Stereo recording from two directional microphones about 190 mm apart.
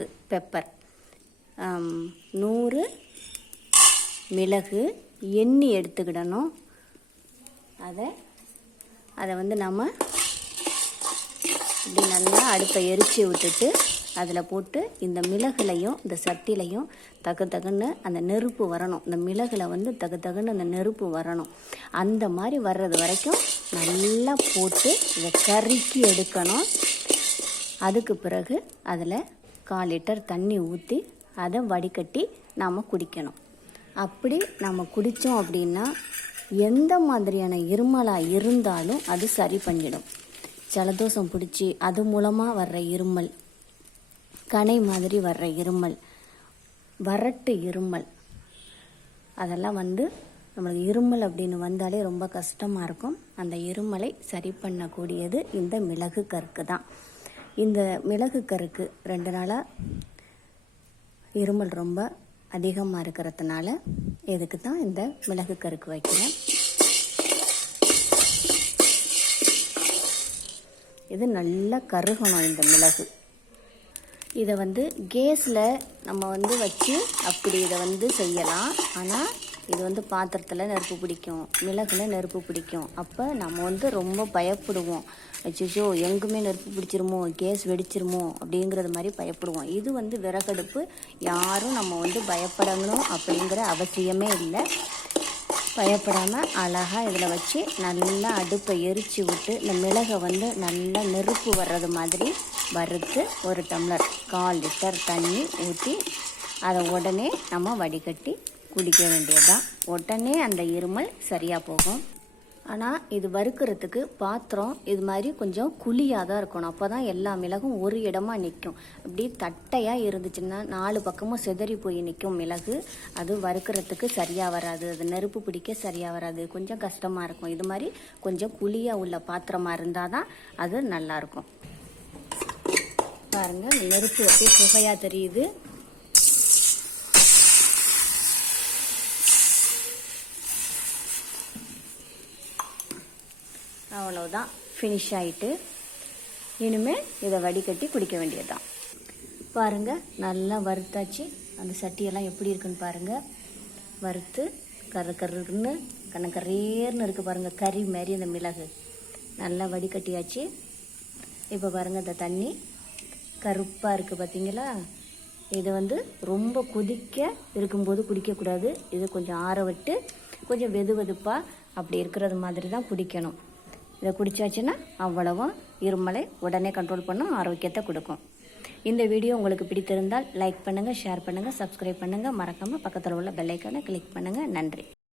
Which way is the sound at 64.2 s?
15° left (ahead or behind).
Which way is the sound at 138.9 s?
Centre (ahead or behind).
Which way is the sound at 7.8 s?
25° right (ahead or behind).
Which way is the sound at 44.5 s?
25° left (ahead or behind).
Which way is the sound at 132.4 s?
Centre (ahead or behind).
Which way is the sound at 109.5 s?
5° left (ahead or behind).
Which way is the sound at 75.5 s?
10° left (ahead or behind).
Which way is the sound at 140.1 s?
Centre (ahead or behind).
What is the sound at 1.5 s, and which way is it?
A woman's voice, centre (ahead or behind).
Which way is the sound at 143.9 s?
Centre (ahead or behind).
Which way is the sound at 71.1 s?
10° left (ahead or behind).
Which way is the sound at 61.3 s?
15° left (ahead or behind).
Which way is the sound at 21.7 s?
5° left (ahead or behind).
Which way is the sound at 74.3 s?
5° left (ahead or behind).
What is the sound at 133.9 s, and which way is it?
Speech, 40° left (ahead or behind).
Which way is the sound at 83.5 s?
15° left (ahead or behind).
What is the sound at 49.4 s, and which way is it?
A woman's voice, 10° left (ahead or behind).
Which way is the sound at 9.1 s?
Centre (ahead or behind).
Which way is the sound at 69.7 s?
Centre (ahead or behind).